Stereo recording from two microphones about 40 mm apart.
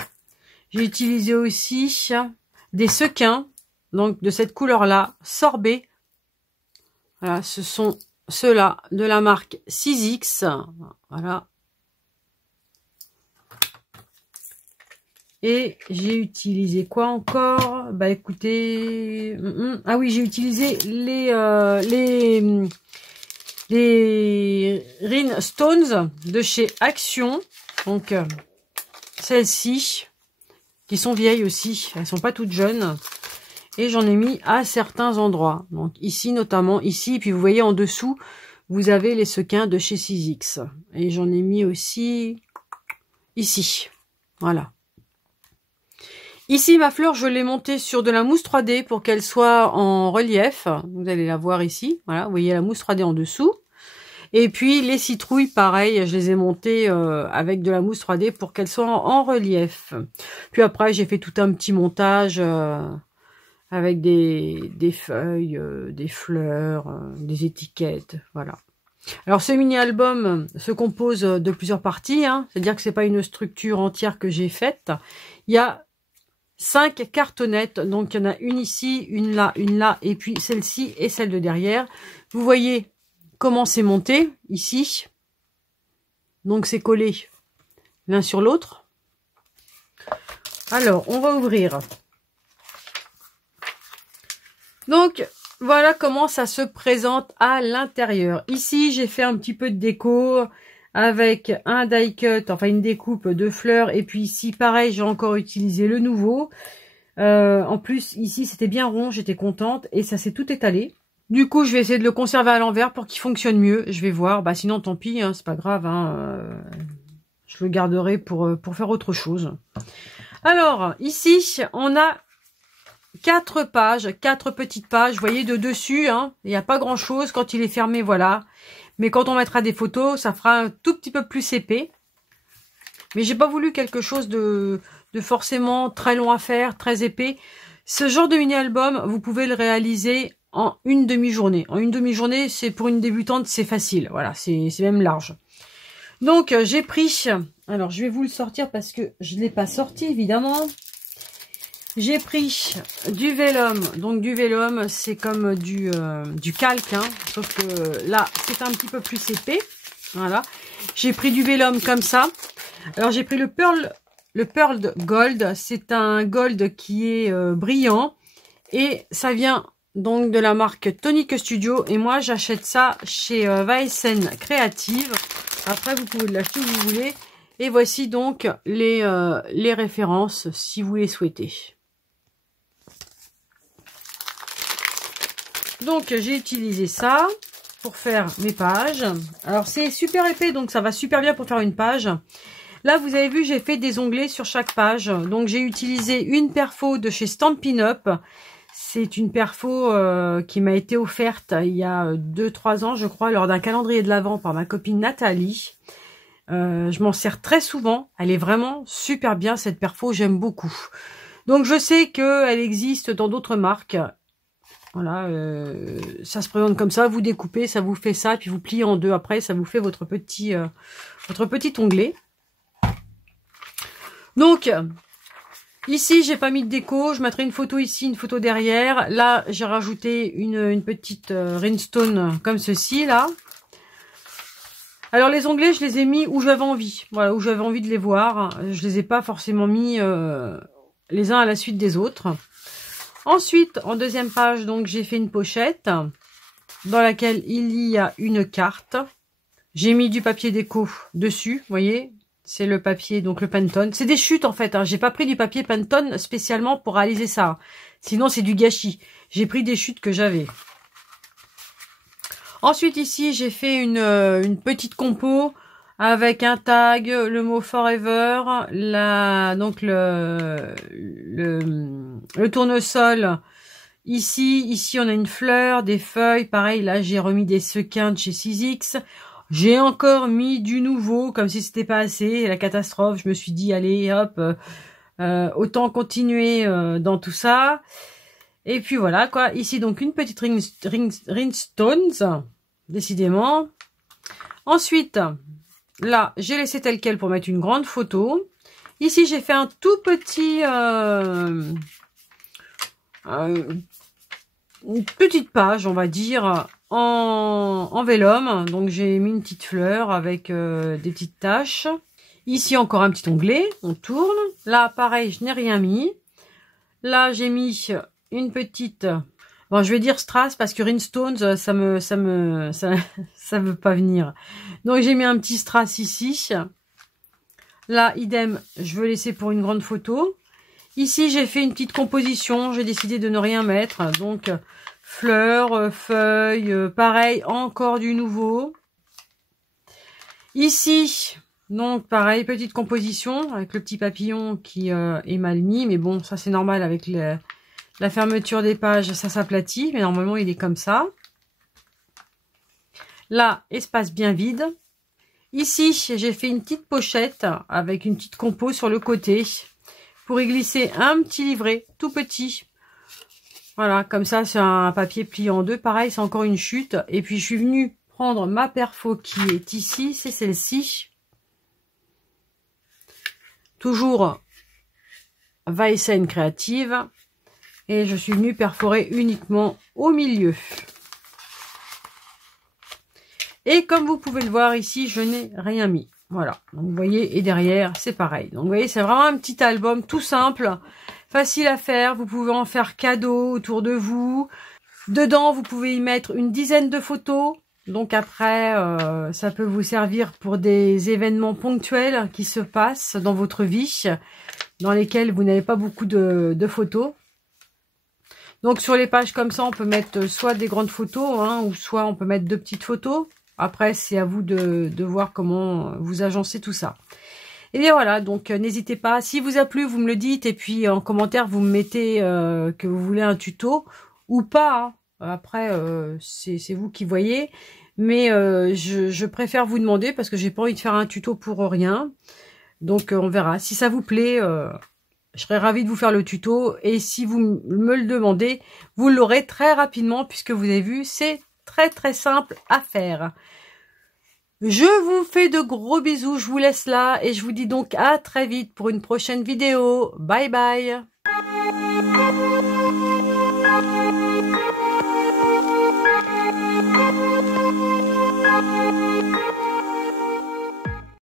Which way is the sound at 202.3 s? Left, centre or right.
Right.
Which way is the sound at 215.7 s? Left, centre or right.
Centre.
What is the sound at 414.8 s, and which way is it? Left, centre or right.
Speech, right.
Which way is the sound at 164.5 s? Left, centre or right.
Centre.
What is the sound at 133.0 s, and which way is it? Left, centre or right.
Speech, centre.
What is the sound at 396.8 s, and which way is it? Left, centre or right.
Speech, right.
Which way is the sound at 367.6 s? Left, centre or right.
Left.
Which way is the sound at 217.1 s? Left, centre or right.
Right.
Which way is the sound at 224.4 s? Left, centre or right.
Centre.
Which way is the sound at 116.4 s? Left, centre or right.
Left.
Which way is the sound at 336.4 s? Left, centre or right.
Right.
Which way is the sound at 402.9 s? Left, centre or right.
Centre.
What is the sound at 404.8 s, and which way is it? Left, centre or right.
Speech, right.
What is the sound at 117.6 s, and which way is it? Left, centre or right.
Speech, left.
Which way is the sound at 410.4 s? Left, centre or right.
Right.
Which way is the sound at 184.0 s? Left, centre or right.
Centre.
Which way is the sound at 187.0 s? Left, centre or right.
Right.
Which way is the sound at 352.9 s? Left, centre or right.
Right.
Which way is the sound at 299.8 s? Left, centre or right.
Centre.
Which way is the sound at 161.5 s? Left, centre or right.
Centre.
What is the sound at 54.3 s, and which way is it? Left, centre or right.
Speech, centre.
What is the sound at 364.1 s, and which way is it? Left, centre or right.
Speech, right.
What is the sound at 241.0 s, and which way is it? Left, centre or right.
Speech, centre.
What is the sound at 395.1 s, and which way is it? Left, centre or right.
Speech, centre.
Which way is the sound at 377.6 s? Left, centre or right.
Right.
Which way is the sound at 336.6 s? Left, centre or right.
Centre.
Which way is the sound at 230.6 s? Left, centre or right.
Centre.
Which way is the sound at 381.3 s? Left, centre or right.
Centre.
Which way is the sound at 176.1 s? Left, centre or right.
Centre.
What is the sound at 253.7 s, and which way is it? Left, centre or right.
Speech, centre.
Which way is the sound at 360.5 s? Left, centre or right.
Right.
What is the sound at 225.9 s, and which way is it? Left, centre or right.
Speech, centre.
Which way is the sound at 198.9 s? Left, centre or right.
Right.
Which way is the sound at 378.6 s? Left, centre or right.
Right.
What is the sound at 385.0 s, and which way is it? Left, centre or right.
Speech, right.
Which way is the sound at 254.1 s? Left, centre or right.
Right.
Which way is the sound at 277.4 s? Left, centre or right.
Centre.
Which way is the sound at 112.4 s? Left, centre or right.
Centre.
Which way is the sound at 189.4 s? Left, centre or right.
Centre.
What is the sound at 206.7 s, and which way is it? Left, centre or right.
Speech, right.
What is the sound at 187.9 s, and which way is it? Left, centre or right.
Speech, right.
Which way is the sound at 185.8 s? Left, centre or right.
Right.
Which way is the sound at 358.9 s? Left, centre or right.
Right.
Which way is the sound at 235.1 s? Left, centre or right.
Right.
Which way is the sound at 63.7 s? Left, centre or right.
Right.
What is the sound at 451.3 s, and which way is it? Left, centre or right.
Music, centre.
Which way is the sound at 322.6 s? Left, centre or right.
Right.